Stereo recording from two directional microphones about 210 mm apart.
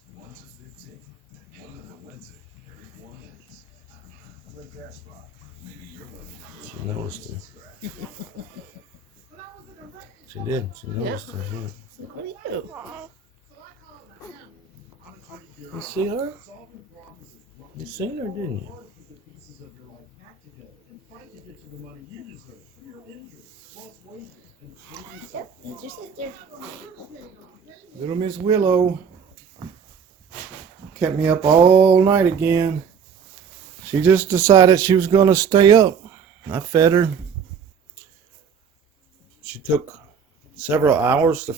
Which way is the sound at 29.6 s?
30° right (ahead or behind).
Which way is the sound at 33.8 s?
10° right (ahead or behind).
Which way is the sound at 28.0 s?
20° right (ahead or behind).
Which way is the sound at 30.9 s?
5° right (ahead or behind).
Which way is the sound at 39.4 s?
5° right (ahead or behind).